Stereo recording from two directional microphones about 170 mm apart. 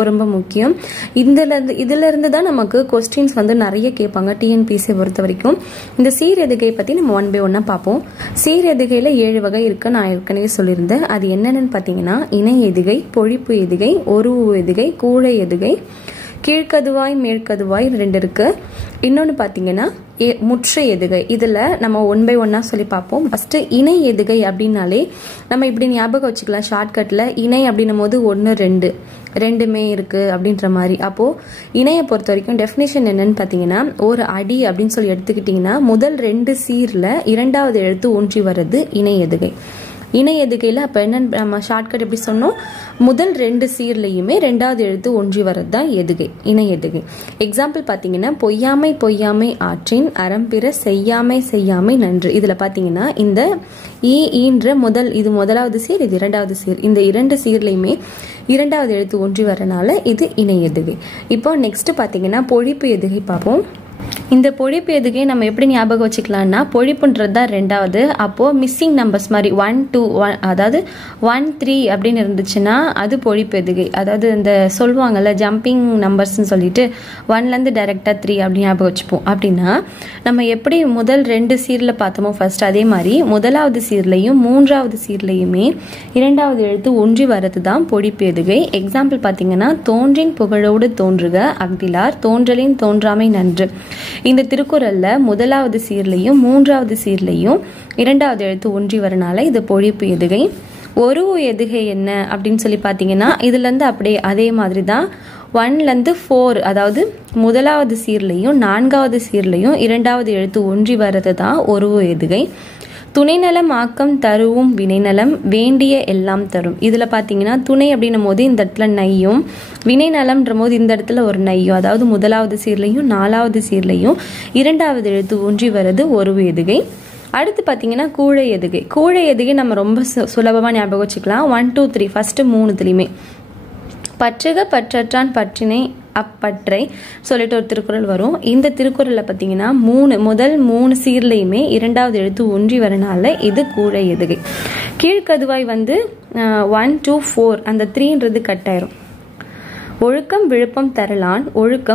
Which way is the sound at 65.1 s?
Centre (ahead or behind).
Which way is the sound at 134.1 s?
5° left (ahead or behind).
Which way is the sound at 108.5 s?
Centre (ahead or behind).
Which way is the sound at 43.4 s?
20° left (ahead or behind).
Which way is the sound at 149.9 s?
10° left (ahead or behind).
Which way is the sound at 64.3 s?
Centre (ahead or behind).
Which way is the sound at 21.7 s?
15° left (ahead or behind).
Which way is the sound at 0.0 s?
15° left (ahead or behind).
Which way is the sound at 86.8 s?
Centre (ahead or behind).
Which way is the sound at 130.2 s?
5° left (ahead or behind).